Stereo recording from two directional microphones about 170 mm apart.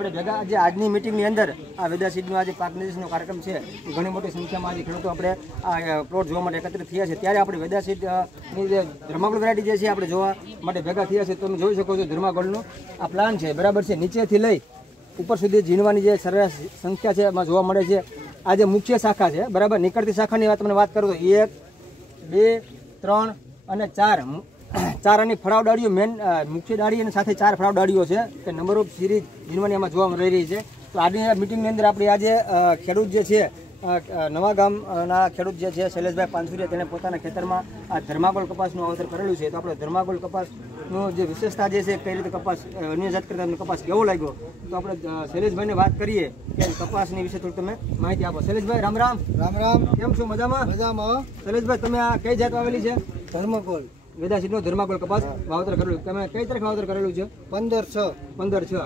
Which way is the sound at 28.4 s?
5° right (ahead or behind).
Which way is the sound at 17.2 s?
15° left (ahead or behind).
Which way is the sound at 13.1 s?
5° right (ahead or behind).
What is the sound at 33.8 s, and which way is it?
Speech, 50° left (ahead or behind).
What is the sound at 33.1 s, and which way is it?
A man's voice, 30° left (ahead or behind).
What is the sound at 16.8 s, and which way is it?
Speech, 25° left (ahead or behind).